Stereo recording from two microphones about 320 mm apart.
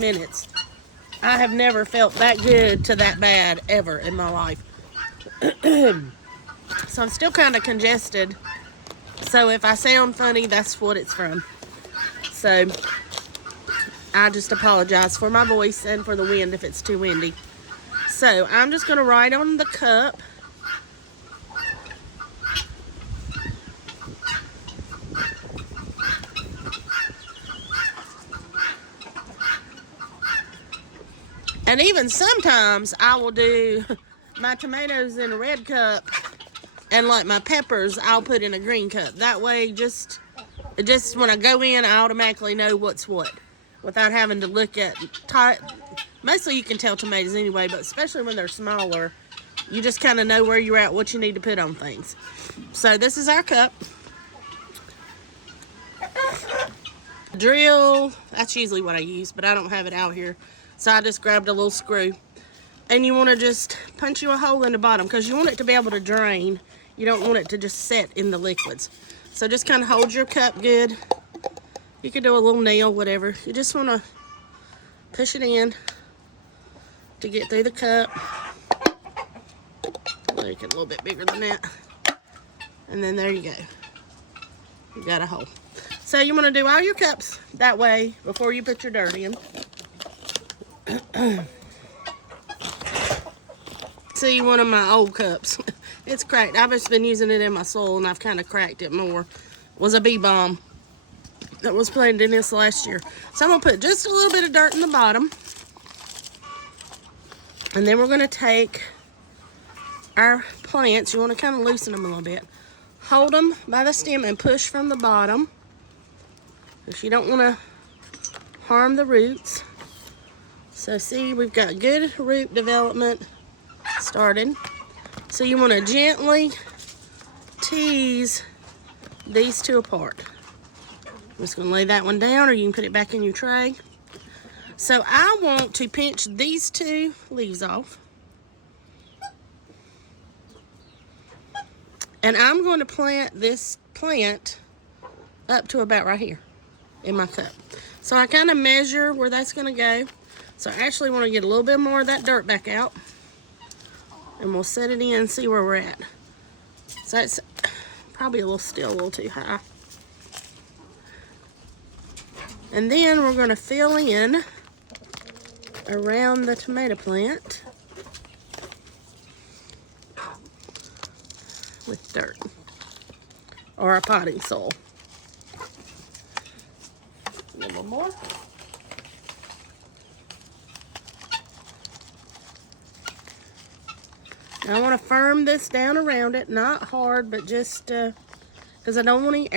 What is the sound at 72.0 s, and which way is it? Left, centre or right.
Speech, right.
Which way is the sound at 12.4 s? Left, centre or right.
Right.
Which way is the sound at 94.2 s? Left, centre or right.
Right.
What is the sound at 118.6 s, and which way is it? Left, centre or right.
Speech, right.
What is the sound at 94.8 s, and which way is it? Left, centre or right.
Speech, right.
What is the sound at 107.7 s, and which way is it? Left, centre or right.
Speech, right.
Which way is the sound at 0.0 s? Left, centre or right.
Right.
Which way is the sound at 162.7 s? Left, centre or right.
Right.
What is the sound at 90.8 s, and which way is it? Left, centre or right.
Throat clearing, right.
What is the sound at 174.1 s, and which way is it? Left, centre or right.
Speech, right.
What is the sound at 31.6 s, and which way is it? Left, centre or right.
A man's voice, right.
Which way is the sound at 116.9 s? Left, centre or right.
Right.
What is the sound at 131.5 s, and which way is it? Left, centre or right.
Speech, right.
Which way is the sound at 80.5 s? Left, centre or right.
Right.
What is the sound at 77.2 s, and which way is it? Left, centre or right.
Speech, right.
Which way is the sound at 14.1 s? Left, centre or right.
Right.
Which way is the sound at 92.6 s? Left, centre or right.
Centre.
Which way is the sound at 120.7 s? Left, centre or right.
Right.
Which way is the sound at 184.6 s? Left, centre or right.
Right.